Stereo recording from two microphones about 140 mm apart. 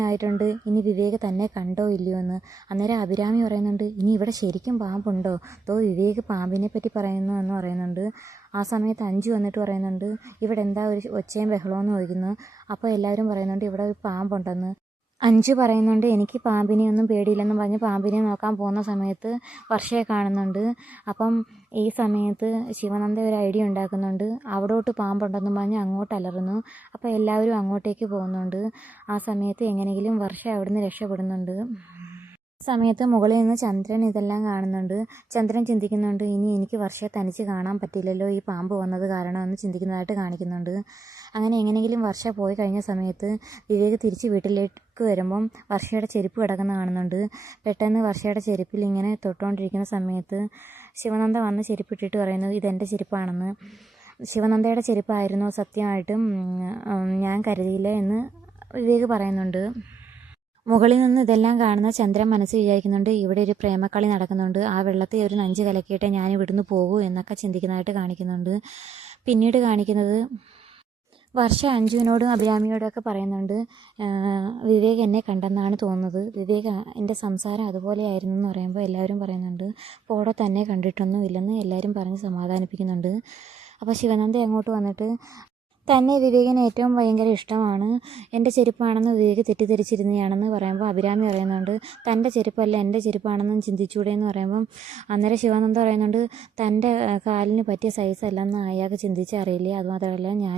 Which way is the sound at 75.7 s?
25° right (ahead or behind).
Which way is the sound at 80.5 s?
55° right (ahead or behind).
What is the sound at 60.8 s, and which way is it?
A woman's voice, 50° right (ahead or behind).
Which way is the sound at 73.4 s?
30° right (ahead or behind).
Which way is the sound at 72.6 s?
20° right (ahead or behind).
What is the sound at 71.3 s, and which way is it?
A woman's voice, 40° right (ahead or behind).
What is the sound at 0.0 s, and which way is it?
A woman's voice, 25° right (ahead or behind).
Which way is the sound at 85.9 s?
30° right (ahead or behind).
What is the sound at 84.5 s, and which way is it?
A woman's voice, 20° right (ahead or behind).